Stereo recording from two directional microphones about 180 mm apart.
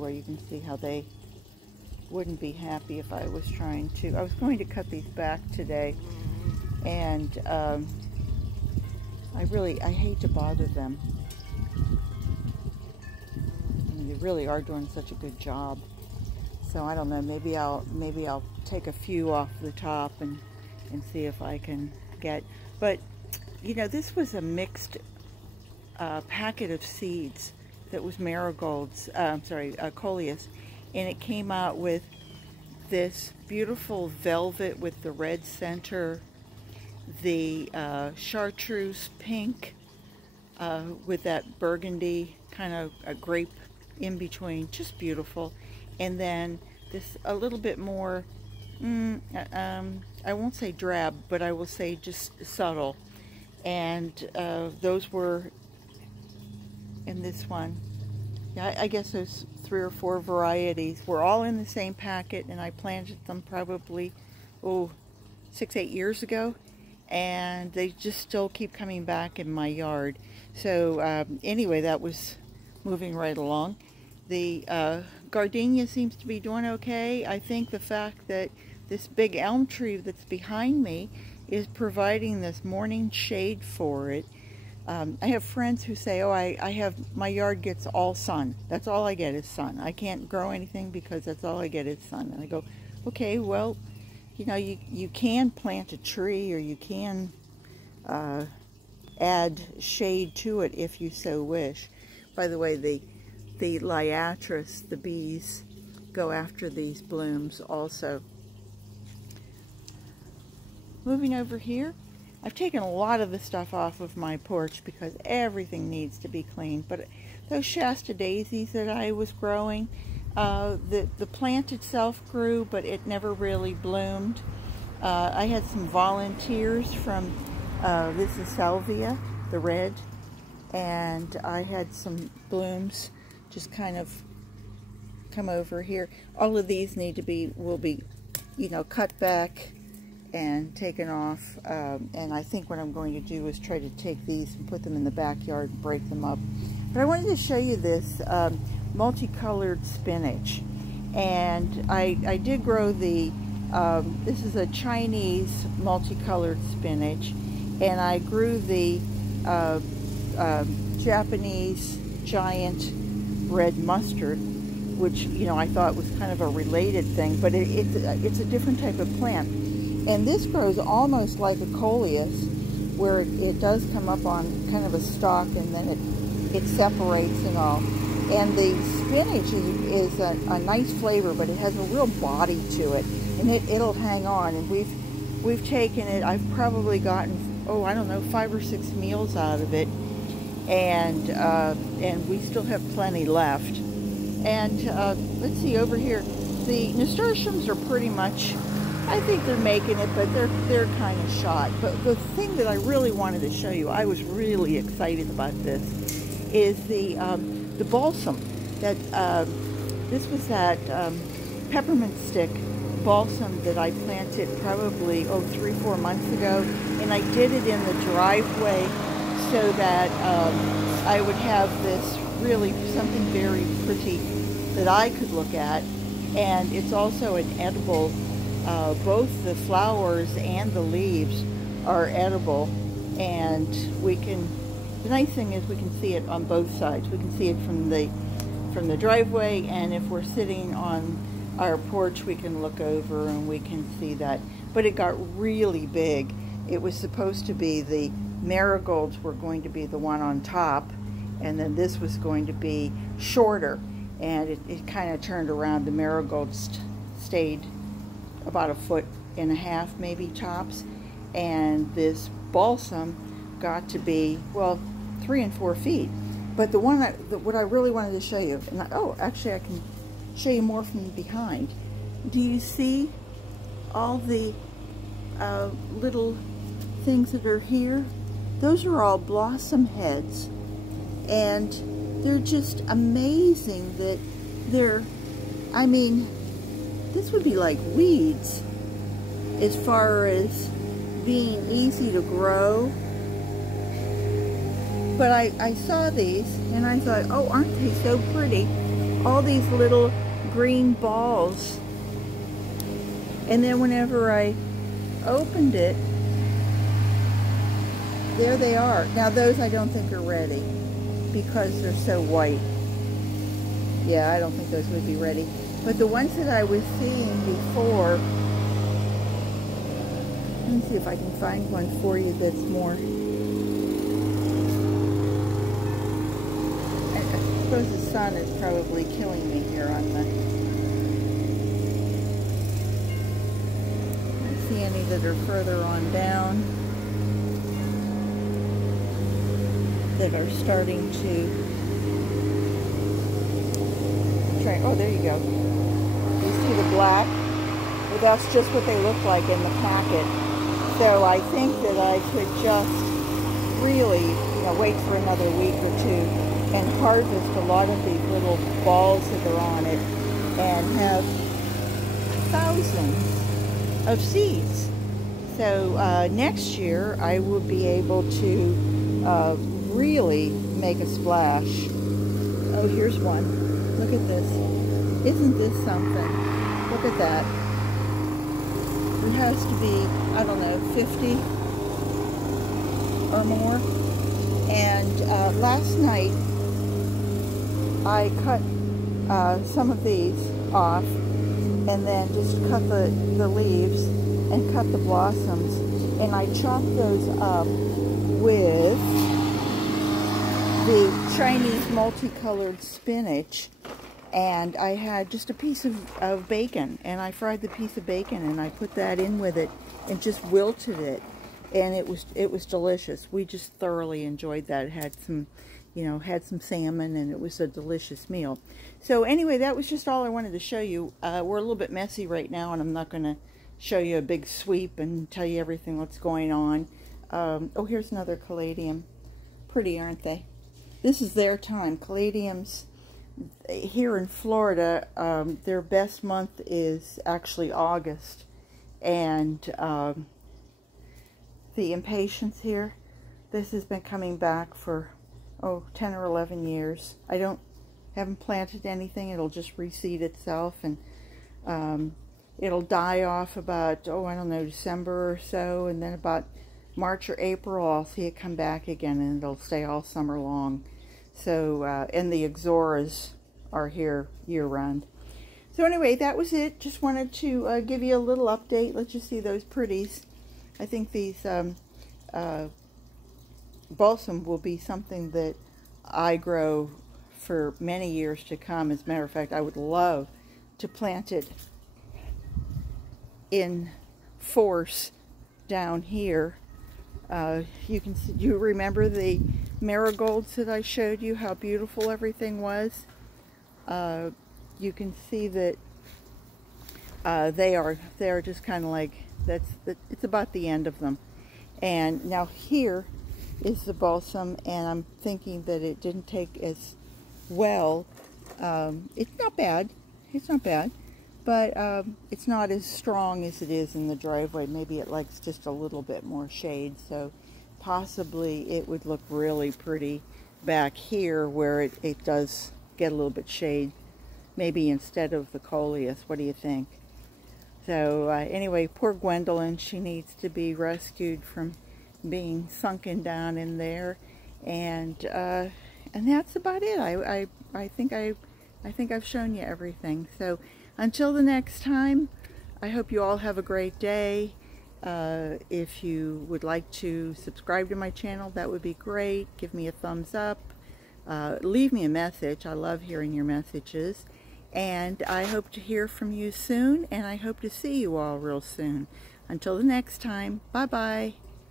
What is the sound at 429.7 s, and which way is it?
A woman's voice, 30° left (ahead or behind).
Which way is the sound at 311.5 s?
20° left (ahead or behind).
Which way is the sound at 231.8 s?
Centre (ahead or behind).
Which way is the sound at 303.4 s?
10° left (ahead or behind).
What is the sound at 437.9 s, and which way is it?
Speech, centre (ahead or behind).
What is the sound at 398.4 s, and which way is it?
Vehicle, 20° left (ahead or behind).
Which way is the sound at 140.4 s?
15° left (ahead or behind).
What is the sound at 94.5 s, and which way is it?
Speech, 5° left (ahead or behind).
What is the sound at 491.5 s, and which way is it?
Speech, centre (ahead or behind).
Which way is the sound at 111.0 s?
5° left (ahead or behind).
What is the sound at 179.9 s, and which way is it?
Speech, 20° left (ahead or behind).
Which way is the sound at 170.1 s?
20° left (ahead or behind).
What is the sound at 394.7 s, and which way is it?
A woman's voice, 10° left (ahead or behind).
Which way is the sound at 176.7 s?
20° left (ahead or behind).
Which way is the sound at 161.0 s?
20° left (ahead or behind).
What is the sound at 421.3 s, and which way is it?
Speech, 5° left (ahead or behind).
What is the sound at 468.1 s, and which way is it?
Speech, 5° left (ahead or behind).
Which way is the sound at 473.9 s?
Centre (ahead or behind).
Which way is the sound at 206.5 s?
10° left (ahead or behind).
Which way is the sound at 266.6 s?
20° left (ahead or behind).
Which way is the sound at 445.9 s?
15° left (ahead or behind).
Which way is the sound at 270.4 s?
25° left (ahead or behind).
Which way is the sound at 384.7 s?
35° left (ahead or behind).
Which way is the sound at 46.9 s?
Centre (ahead or behind).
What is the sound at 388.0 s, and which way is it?
A woman's voice, 10° left (ahead or behind).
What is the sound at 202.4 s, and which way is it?
Speech, 15° left (ahead or behind).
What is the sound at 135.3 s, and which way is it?
A woman's voice, 25° left (ahead or behind).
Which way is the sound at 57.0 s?
15° left (ahead or behind).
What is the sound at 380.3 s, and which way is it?
Speech, 30° left (ahead or behind).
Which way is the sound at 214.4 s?
10° left (ahead or behind).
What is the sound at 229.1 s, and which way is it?
Speech, 5° left (ahead or behind).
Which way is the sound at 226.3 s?
Centre (ahead or behind).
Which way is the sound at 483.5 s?
Centre (ahead or behind).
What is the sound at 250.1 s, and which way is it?
Speech, centre (ahead or behind).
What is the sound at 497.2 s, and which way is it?
A woman's voice, 10° left (ahead or behind).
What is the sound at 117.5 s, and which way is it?
Speech, 10° left (ahead or behind).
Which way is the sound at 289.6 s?
30° left (ahead or behind).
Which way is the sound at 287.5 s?
20° left (ahead or behind).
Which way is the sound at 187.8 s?
Centre (ahead or behind).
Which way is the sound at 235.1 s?
5° left (ahead or behind).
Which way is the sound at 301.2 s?
5° left (ahead or behind).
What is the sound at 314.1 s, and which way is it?
Speech, 20° left (ahead or behind).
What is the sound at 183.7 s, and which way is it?
A woman's voice, 20° left (ahead or behind).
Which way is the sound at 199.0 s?
10° right (ahead or behind).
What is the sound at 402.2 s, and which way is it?
Speech, 20° left (ahead or behind).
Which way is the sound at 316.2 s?
15° left (ahead or behind).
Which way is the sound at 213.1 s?
5° left (ahead or behind).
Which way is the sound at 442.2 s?
15° left (ahead or behind).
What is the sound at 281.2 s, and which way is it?
Speech, 15° left (ahead or behind).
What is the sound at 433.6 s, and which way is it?
Speech, 15° left (ahead or behind).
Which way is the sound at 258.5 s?
5° left (ahead or behind).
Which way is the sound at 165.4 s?
10° left (ahead or behind).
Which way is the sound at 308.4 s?
25° left (ahead or behind).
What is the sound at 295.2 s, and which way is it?
Speech, 25° left (ahead or behind).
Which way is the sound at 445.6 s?
5° left (ahead or behind).